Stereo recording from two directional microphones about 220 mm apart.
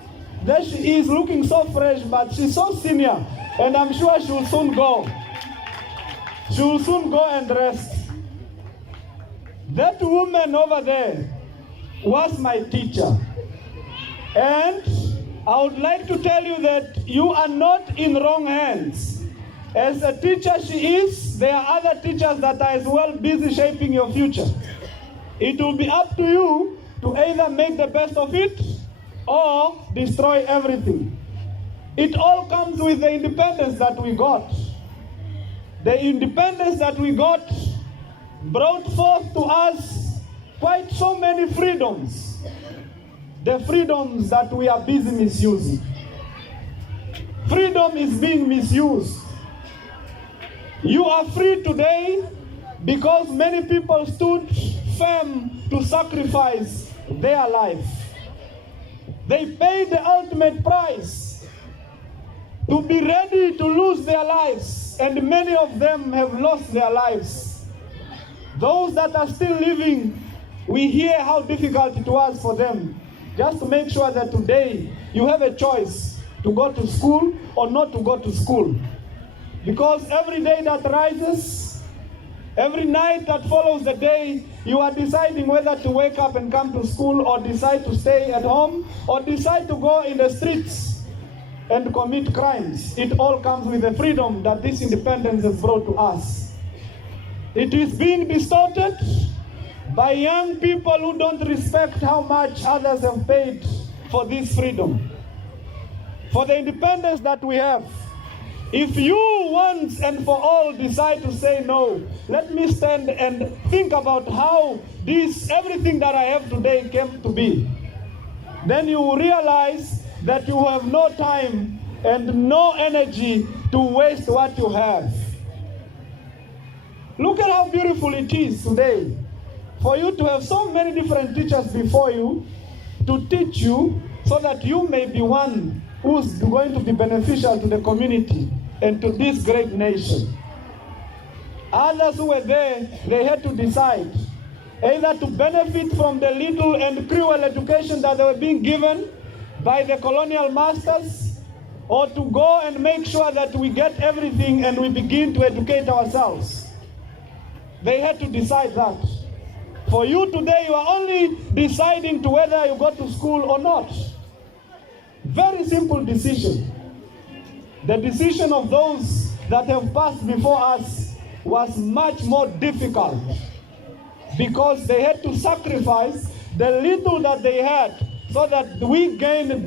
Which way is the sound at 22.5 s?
35° left (ahead or behind).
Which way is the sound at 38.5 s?
25° left (ahead or behind).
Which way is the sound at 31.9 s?
30° left (ahead or behind).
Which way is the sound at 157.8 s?
30° left (ahead or behind).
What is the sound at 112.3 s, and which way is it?
A man's voice, 30° left (ahead or behind).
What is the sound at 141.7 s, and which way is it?
A man's voice, 30° left (ahead or behind).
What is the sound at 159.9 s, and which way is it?
A man's voice, 30° left (ahead or behind).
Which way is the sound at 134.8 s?
30° left (ahead or behind).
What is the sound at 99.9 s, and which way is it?
A man's voice, 30° left (ahead or behind).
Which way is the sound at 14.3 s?
30° left (ahead or behind).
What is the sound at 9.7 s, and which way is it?
A man's voice, 30° left (ahead or behind).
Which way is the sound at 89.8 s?
25° left (ahead or behind).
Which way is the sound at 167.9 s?
30° left (ahead or behind).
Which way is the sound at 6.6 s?
30° left (ahead or behind).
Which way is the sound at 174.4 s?
30° left (ahead or behind).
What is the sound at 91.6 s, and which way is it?
A man's voice, 25° left (ahead or behind).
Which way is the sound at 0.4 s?
30° left (ahead or behind).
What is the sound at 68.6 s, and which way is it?
A man's voice, 30° left (ahead or behind).